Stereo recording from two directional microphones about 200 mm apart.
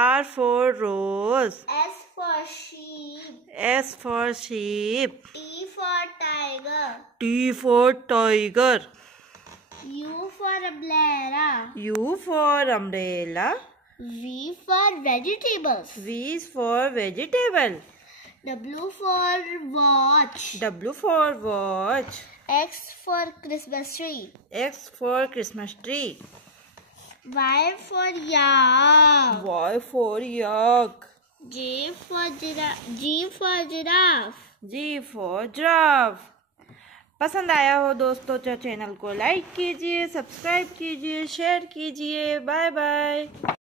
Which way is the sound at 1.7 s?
55° left (ahead or behind).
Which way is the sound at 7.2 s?
5° right (ahead or behind).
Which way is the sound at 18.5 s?
35° left (ahead or behind).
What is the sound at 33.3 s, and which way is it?
A woman's voice, 50° left (ahead or behind).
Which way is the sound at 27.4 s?
55° left (ahead or behind).